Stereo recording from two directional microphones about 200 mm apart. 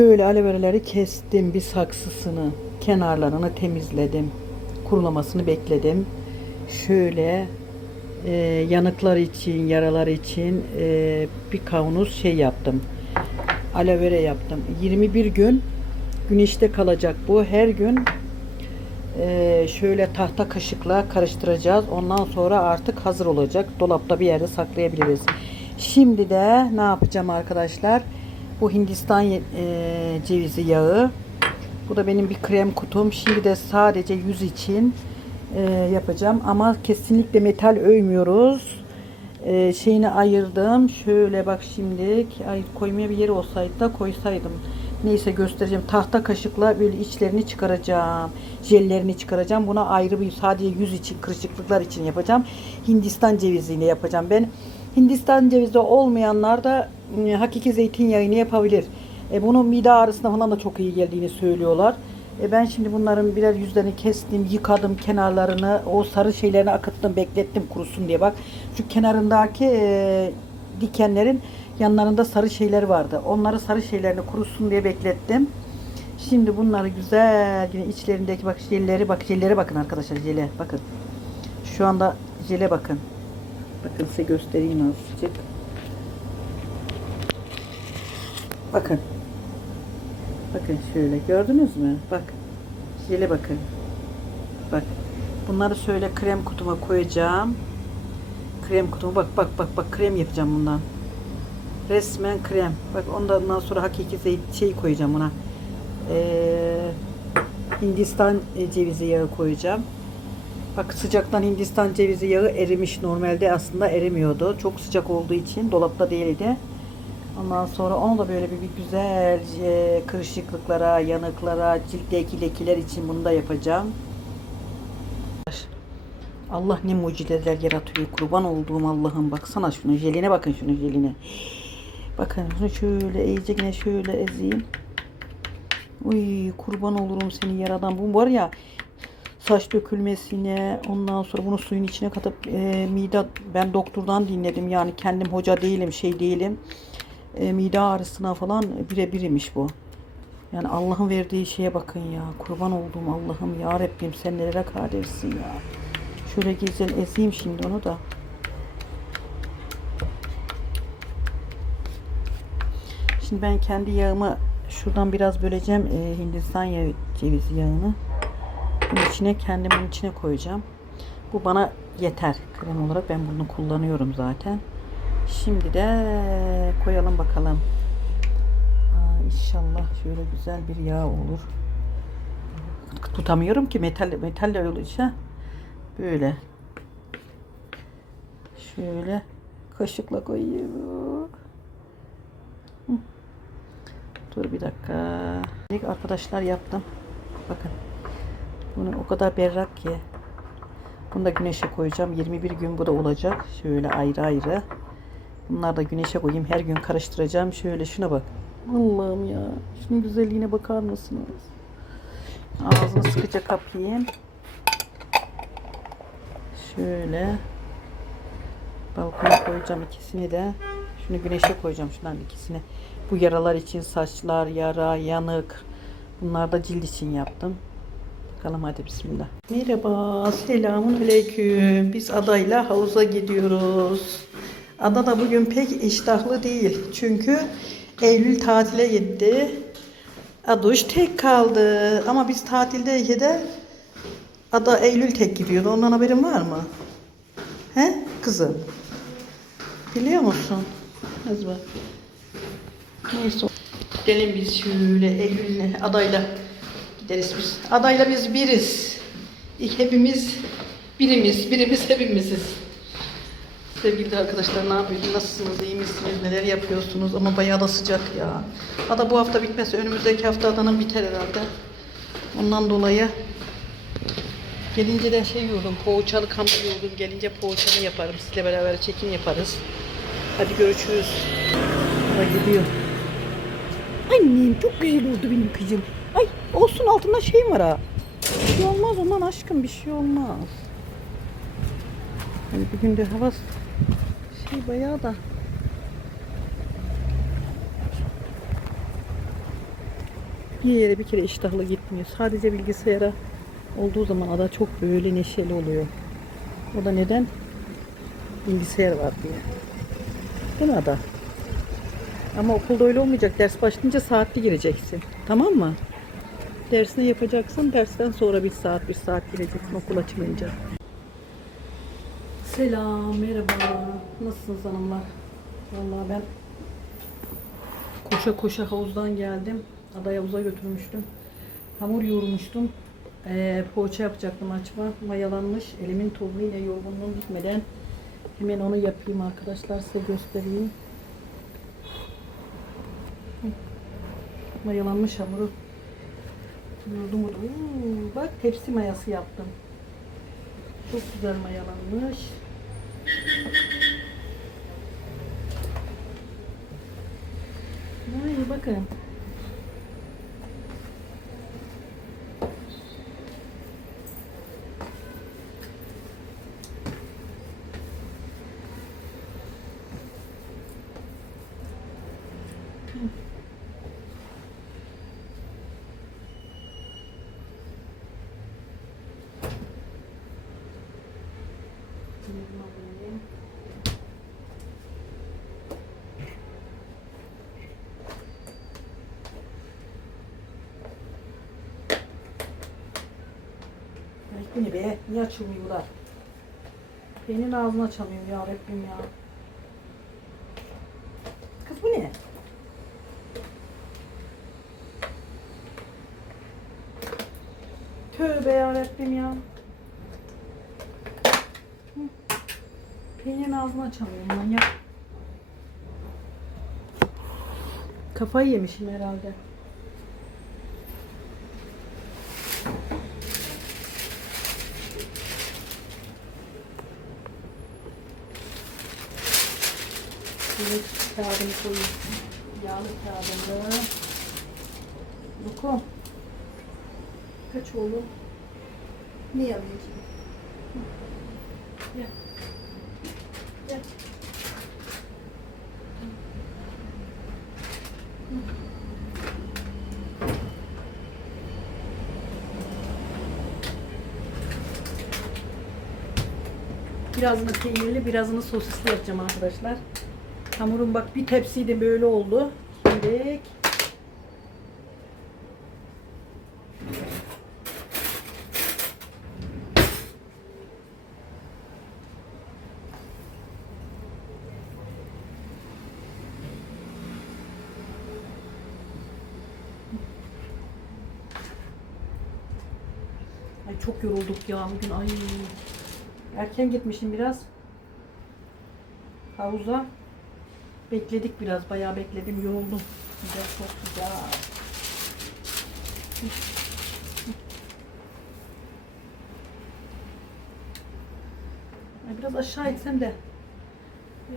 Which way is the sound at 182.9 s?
Centre (ahead or behind).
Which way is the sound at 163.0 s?
10° right (ahead or behind).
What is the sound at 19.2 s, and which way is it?
Speech, 5° right (ahead or behind).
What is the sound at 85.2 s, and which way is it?
Speech, 10° left (ahead or behind).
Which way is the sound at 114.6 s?
5° right (ahead or behind).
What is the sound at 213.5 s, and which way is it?
A woman's voice, 10° left (ahead or behind).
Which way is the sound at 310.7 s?
20° left (ahead or behind).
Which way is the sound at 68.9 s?
Centre (ahead or behind).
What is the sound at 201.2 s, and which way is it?
Speech, 5° left (ahead or behind).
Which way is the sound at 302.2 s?
15° left (ahead or behind).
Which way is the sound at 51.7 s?
Centre (ahead or behind).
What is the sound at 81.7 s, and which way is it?
A woman's voice, centre (ahead or behind).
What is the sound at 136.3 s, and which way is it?
Speech, 5° left (ahead or behind).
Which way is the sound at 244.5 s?
10° left (ahead or behind).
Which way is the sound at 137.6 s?
5° left (ahead or behind).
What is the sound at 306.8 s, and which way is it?
Speech, 20° left (ahead or behind).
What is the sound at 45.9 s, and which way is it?
A woman's voice, centre (ahead or behind).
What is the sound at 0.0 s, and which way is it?
Speech, 20° left (ahead or behind).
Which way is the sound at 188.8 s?
Centre (ahead or behind).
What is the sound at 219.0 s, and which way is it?
Speech, centre (ahead or behind).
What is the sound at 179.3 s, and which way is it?
Music, 20° right (ahead or behind).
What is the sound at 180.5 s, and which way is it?
Speech, 15° right (ahead or behind).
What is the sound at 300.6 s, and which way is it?
Speech, 20° left (ahead or behind).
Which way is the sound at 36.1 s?
25° right (ahead or behind).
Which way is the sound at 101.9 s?
5° left (ahead or behind).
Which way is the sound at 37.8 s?
5° left (ahead or behind).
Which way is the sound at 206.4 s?
Centre (ahead or behind).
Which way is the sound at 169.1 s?
Centre (ahead or behind).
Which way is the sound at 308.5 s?
20° left (ahead or behind).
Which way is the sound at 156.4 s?
5° left (ahead or behind).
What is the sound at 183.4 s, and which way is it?
Speech, 5° right (ahead or behind).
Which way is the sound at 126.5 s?
Centre (ahead or behind).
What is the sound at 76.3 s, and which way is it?
A woman's voice, centre (ahead or behind).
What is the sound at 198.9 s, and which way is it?
Speech, 5° left (ahead or behind).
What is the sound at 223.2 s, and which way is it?
A woman's voice, centre (ahead or behind).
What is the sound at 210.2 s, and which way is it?
A woman's voice, 5° left (ahead or behind).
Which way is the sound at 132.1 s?
5° left (ahead or behind).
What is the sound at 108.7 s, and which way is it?
A woman's voice, 10° left (ahead or behind).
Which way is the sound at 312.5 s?
15° left (ahead or behind).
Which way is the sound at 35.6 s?
10° right (ahead or behind).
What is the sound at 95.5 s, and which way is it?
A woman's voice, 5° left (ahead or behind).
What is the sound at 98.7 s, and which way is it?
A woman's voice, centre (ahead or behind).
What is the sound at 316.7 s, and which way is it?
Speech, 30° left (ahead or behind).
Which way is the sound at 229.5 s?
5° left (ahead or behind).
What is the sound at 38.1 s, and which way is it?
A woman's voice, 10° right (ahead or behind).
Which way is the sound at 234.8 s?
10° left (ahead or behind).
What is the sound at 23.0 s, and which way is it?
Speech, 10° left (ahead or behind).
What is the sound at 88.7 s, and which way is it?
Speech, 10° left (ahead or behind).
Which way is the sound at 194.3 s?
5° left (ahead or behind).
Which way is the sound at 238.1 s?
15° left (ahead or behind).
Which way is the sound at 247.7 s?
10° left (ahead or behind).